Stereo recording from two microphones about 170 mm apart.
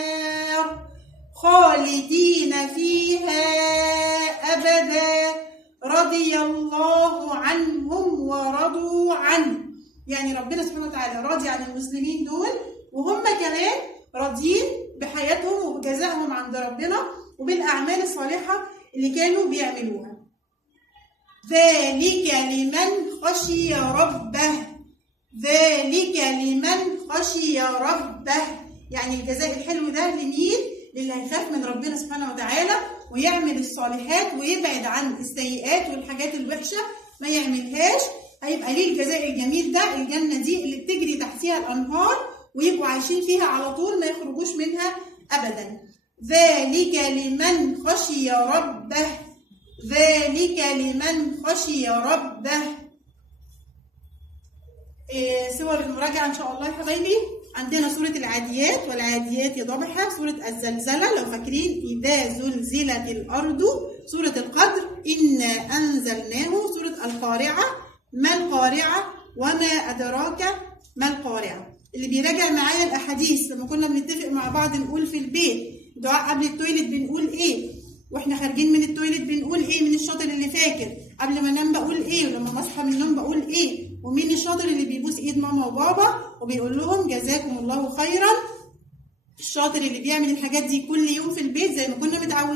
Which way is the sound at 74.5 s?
50° right (ahead or behind).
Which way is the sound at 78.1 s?
50° right (ahead or behind).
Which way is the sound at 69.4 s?
55° right (ahead or behind).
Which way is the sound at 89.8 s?
45° right (ahead or behind).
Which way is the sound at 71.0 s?
55° right (ahead or behind).